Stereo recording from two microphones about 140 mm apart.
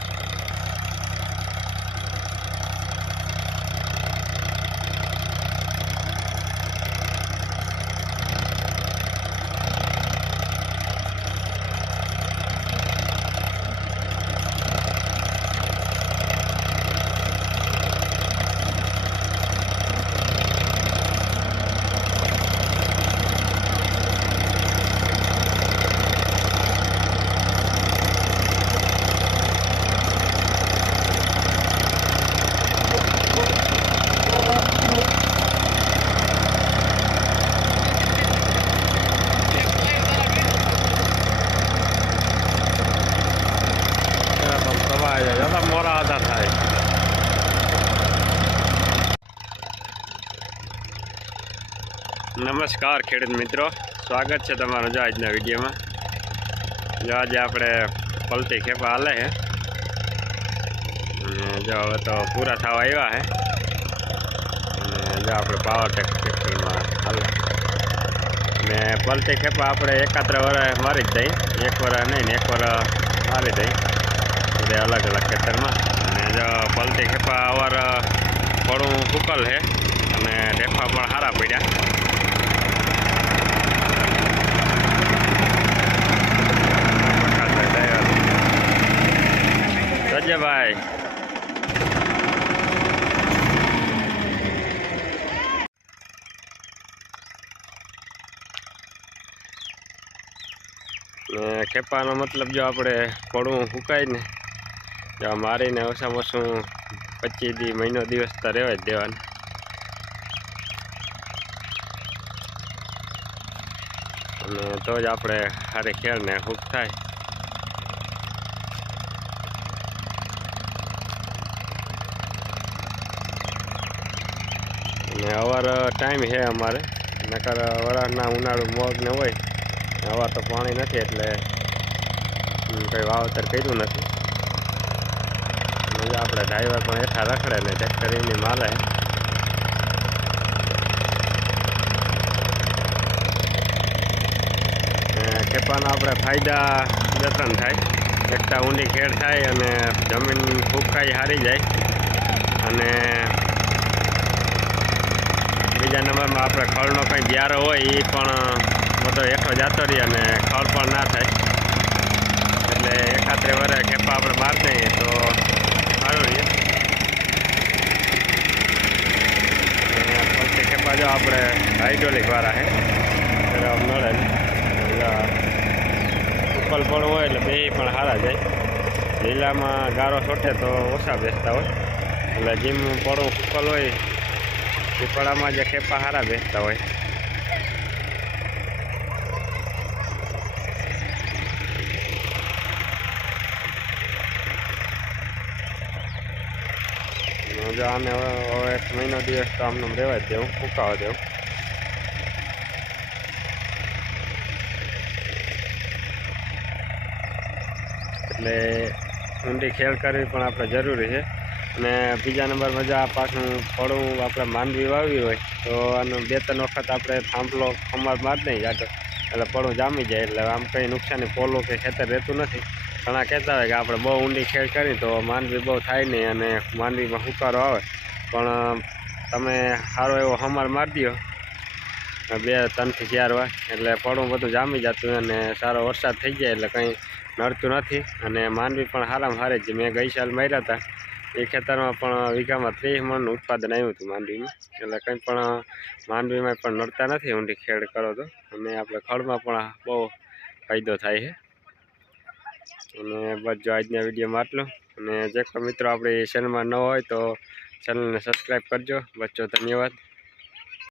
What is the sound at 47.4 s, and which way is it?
Engine, 35° right (ahead or behind).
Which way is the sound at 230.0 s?
15° right (ahead or behind).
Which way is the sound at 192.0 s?
60° right (ahead or behind).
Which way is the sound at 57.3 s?
5° right (ahead or behind).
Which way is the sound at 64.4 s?
50° right (ahead or behind).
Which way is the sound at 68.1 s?
25° left (ahead or behind).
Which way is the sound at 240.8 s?
30° right (ahead or behind).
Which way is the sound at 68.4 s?
40° left (ahead or behind).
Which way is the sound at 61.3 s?
15° left (ahead or behind).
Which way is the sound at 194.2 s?
30° right (ahead or behind).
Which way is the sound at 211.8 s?
5° left (ahead or behind).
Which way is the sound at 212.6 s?
15° left (ahead or behind).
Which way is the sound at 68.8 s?
65° left (ahead or behind).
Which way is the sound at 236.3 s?
5° right (ahead or behind).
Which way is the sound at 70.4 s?
Centre (ahead or behind).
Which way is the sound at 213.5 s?
5° left (ahead or behind).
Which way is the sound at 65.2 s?
15° right (ahead or behind).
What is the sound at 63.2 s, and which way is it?
Vehicle, 45° right (ahead or behind).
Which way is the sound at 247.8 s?
5° right (ahead or behind).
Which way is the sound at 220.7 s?
20° right (ahead or behind).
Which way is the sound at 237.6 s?
10° right (ahead or behind).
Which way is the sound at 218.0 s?
Centre (ahead or behind).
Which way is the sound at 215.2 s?
10° right (ahead or behind).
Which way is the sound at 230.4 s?
10° left (ahead or behind).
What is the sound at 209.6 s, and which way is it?
Speech, 15° right (ahead or behind).